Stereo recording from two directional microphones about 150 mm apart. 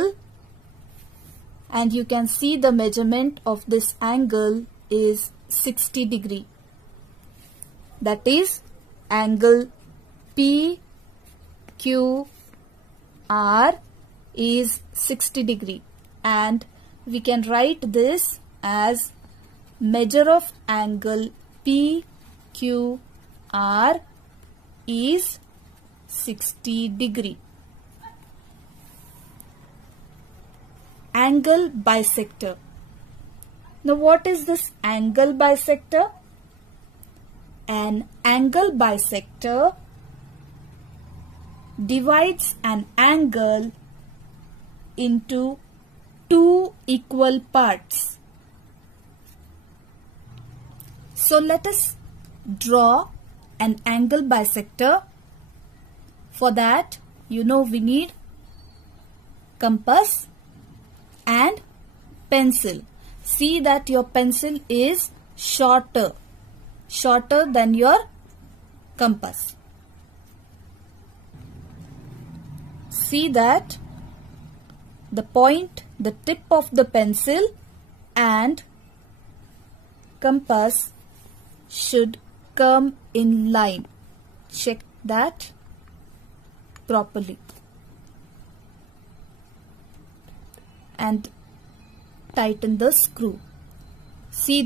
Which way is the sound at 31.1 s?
50° right (ahead or behind).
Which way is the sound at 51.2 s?
50° right (ahead or behind).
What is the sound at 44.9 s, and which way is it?
A woman's voice, 40° right (ahead or behind).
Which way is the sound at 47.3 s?
45° right (ahead or behind).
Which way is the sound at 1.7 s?
30° right (ahead or behind).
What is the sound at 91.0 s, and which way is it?
A woman's voice, 45° right (ahead or behind).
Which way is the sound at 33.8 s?
45° right (ahead or behind).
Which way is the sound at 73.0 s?
40° right (ahead or behind).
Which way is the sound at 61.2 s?
45° right (ahead or behind).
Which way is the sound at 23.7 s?
40° right (ahead or behind).